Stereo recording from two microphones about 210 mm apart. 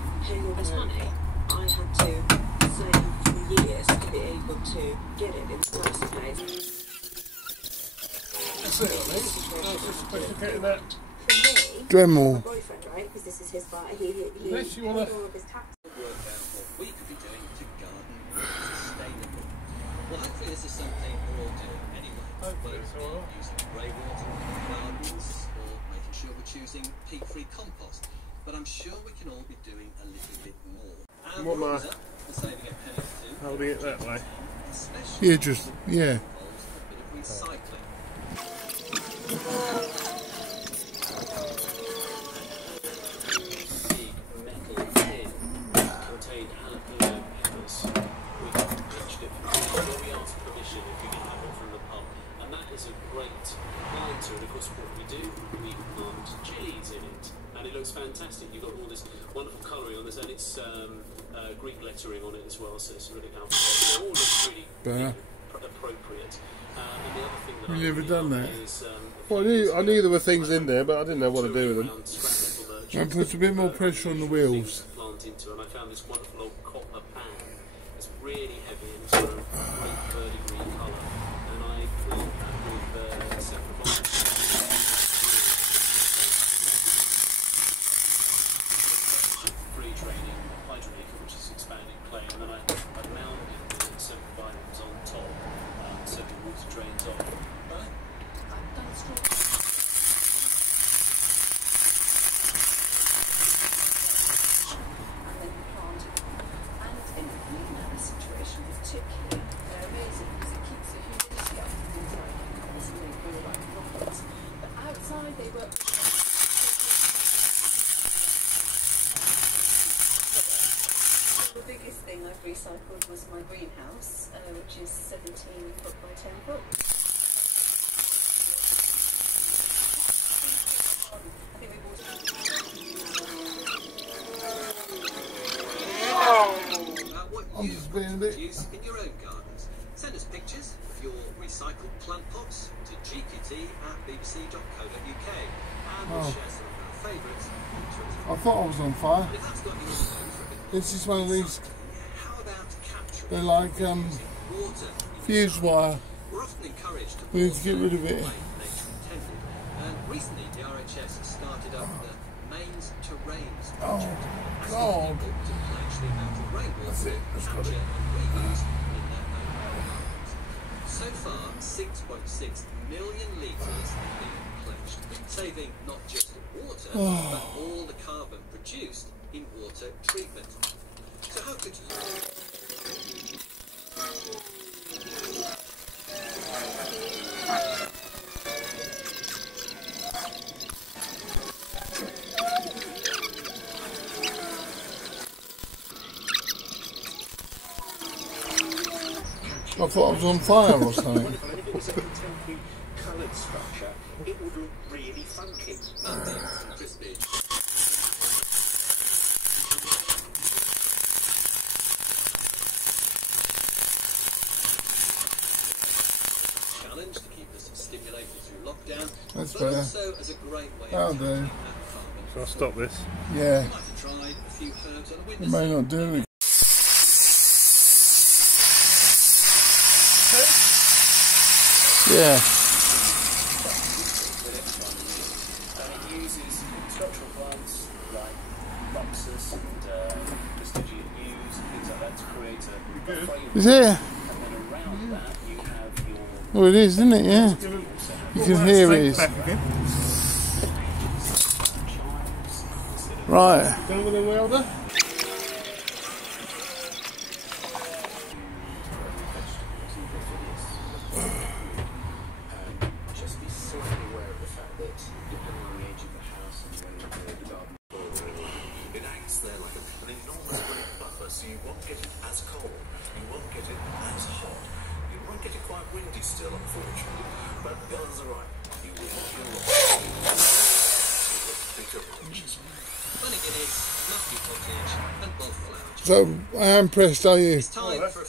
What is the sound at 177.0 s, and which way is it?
Speech, 30° right (ahead or behind).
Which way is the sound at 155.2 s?
45° right (ahead or behind).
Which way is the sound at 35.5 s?
50° right (ahead or behind).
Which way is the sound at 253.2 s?
10° right (ahead or behind).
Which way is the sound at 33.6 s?
10° left (ahead or behind).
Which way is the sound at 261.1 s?
Centre (ahead or behind).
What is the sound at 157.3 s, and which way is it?
Speech, 30° right (ahead or behind).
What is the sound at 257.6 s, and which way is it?
Horse, centre (ahead or behind).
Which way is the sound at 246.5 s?
5° right (ahead or behind).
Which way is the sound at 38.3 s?
Centre (ahead or behind).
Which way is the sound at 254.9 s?
Centre (ahead or behind).